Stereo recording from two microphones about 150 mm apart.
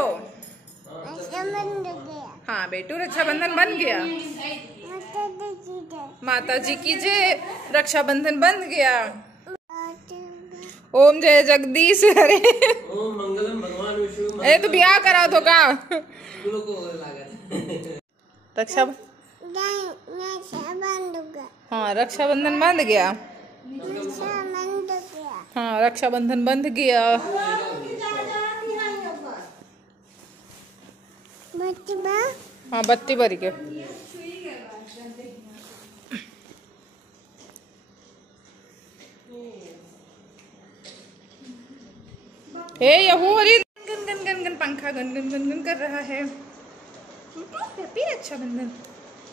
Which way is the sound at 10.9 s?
10° left (ahead or behind).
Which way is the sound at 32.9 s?
35° left (ahead or behind).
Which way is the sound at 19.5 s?
40° right (ahead or behind).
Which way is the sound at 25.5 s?
5° right (ahead or behind).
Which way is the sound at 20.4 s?
30° right (ahead or behind).